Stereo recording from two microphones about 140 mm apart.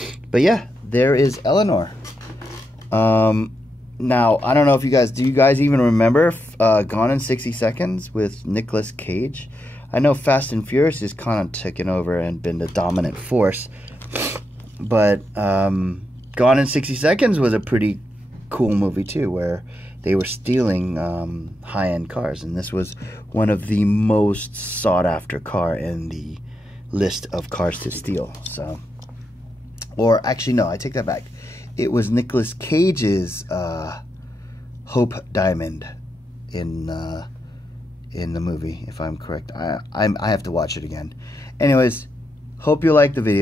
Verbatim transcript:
But yeah, there is Eleanor. Um, now, I don't know if you guys, do you guys even remember uh, Gone in sixty seconds with Nicolas Cage? I know Fast and Furious is kind of taken over and been the dominant force. But um, Gone in sixty seconds was a pretty cool movie too, where they were stealing um, high-end cars. And this was one of the most sought-after car in the list of cars to steal. So, or actually, no, I take that back. It was Nicolas Cage's uh, Hope Diamond in uh, in the movie, if I'm correct. I I'm, I have to watch it again. Anyways, hope you like the video.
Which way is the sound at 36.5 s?
30° left (ahead or behind).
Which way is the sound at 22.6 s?
15° left (ahead or behind).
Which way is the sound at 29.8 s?
20° left (ahead or behind).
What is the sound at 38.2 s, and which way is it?
Speech, 25° left (ahead or behind).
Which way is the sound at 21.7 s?
10° right (ahead or behind).